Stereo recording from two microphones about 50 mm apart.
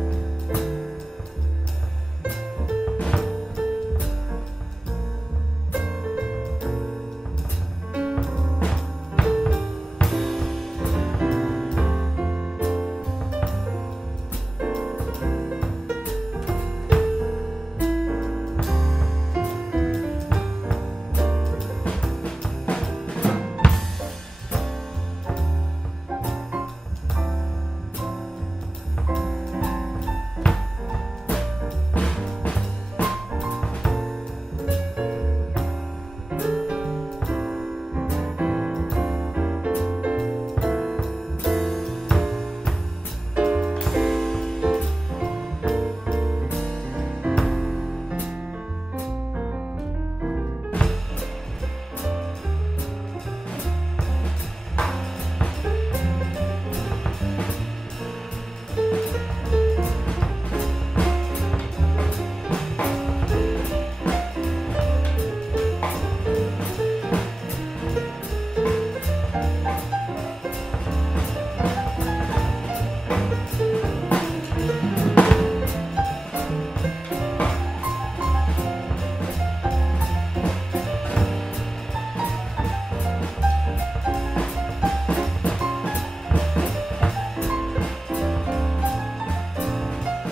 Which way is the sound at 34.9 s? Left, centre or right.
Centre.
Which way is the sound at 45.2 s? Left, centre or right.
Centre.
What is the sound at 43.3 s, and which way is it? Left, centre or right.
Music, right.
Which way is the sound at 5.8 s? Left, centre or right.
Centre.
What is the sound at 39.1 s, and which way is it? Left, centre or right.
Music, centre.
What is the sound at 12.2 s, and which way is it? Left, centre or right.
Music, right.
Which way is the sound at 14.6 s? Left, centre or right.
Centre.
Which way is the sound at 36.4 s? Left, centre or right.
Centre.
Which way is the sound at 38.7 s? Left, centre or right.
Centre.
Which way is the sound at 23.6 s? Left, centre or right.
Left.